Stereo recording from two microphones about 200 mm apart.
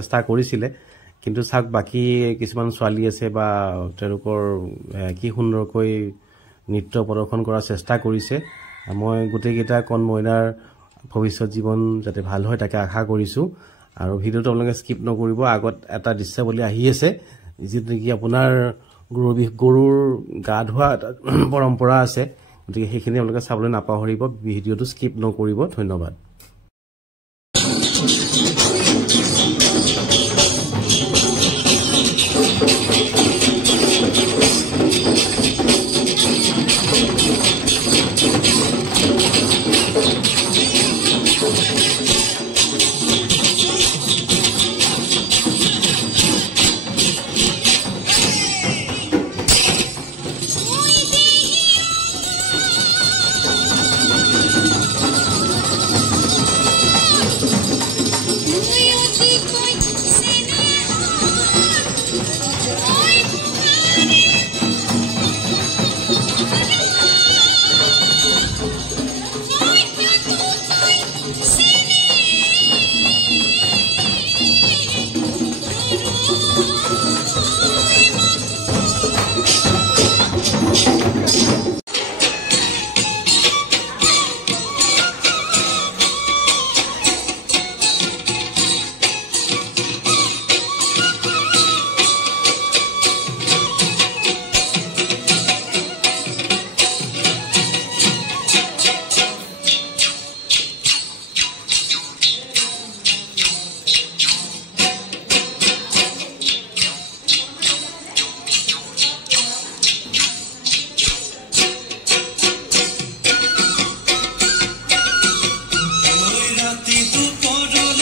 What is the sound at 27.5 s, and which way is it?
Music, 25° right (ahead or behind).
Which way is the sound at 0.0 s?
10° right (ahead or behind).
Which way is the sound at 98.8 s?
60° right (ahead or behind).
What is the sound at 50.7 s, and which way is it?
Music, 30° right (ahead or behind).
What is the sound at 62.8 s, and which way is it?
Music, 40° right (ahead or behind).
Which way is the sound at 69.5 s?
30° right (ahead or behind).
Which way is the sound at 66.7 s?
30° right (ahead or behind).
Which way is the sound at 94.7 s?
60° right (ahead or behind).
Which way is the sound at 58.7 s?
40° right (ahead or behind).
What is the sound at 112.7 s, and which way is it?
Music, 60° right (ahead or behind).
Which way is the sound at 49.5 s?
40° right (ahead or behind).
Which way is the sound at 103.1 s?
60° right (ahead or behind).